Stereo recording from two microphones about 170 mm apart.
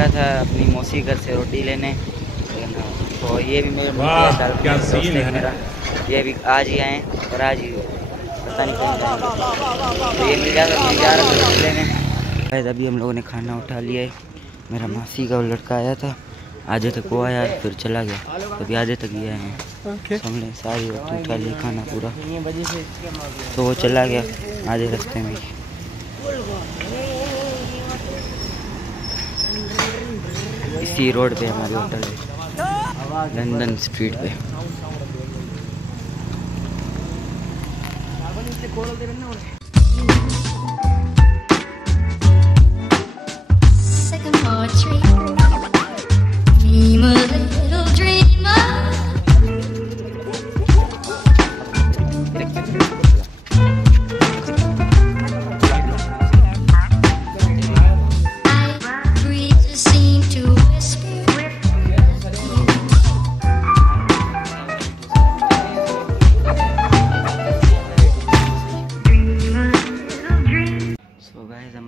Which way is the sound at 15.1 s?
5° left (ahead or behind).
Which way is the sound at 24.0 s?
5° left (ahead or behind).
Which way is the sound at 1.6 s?
Centre (ahead or behind).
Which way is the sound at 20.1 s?
Centre (ahead or behind).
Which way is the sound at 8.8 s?
20° left (ahead or behind).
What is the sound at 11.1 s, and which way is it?
Speech, 65° right (ahead or behind).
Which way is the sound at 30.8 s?
10° left (ahead or behind).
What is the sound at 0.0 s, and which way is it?
Vehicle, centre (ahead or behind).